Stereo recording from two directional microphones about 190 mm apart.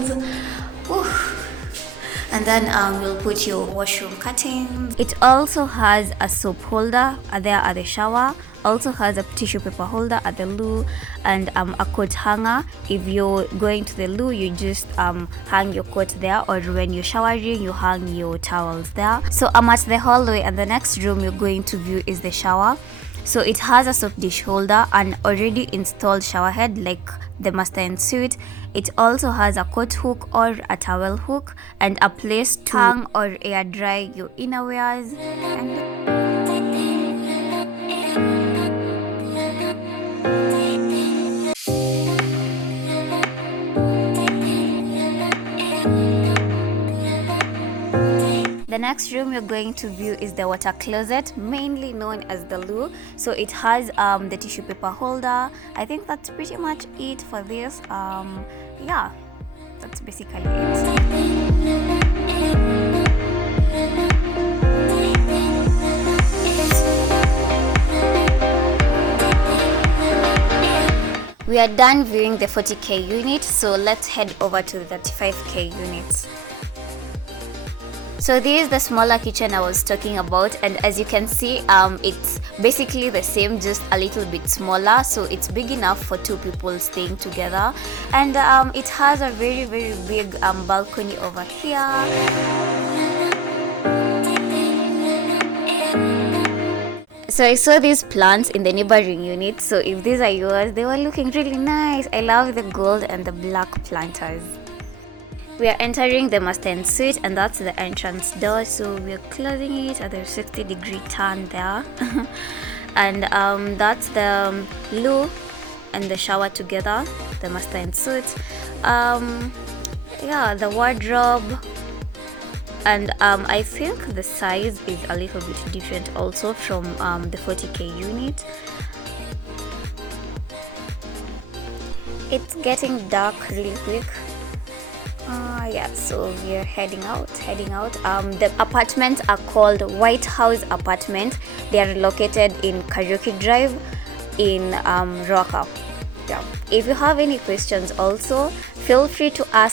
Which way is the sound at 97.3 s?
20° right (ahead or behind).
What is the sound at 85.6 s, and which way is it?
A woman's voice, 15° right (ahead or behind).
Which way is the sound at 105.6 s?
5° right (ahead or behind).